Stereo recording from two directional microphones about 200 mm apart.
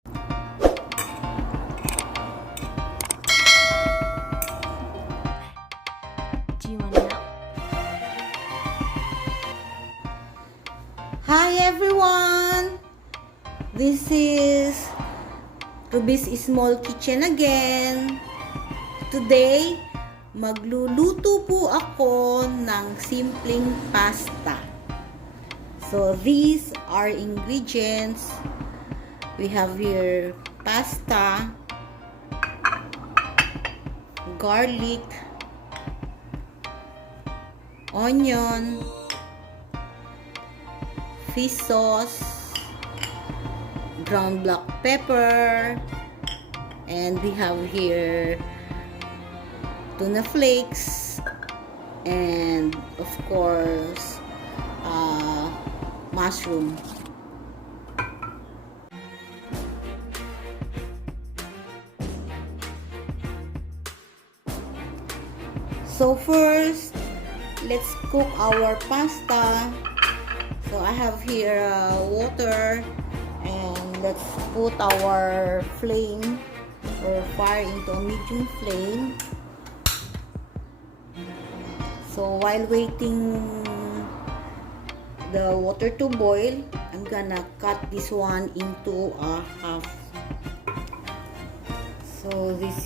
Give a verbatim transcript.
Do you want to know? Hi everyone! This is Ruby's Small Kitchen again. Today, magluluto po ako ng simpleng pasta. So, these are ingredients. We have here pasta, garlic, onion, fish sauce, ground black pepper, and we have here tuna flakes, and of course uh, mushroom. So first, let's cook our pasta. So I have here uh, water, and let's put our flame or fire into a medium flame. So while waiting the water to boil, I'm gonna cut this one into a half. So this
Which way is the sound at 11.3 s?
20° right (ahead or behind).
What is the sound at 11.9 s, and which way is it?
Child singing, 20° right (ahead or behind).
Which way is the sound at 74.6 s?
Centre (ahead or behind).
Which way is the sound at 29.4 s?
55° right (ahead or behind).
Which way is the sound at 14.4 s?
35° right (ahead or behind).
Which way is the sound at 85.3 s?
45° right (ahead or behind).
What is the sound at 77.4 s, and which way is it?
Speech, 45° right (ahead or behind).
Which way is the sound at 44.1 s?
55° right (ahead or behind).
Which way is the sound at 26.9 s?
50° right (ahead or behind).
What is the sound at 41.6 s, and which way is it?
Music, 55° right (ahead or behind).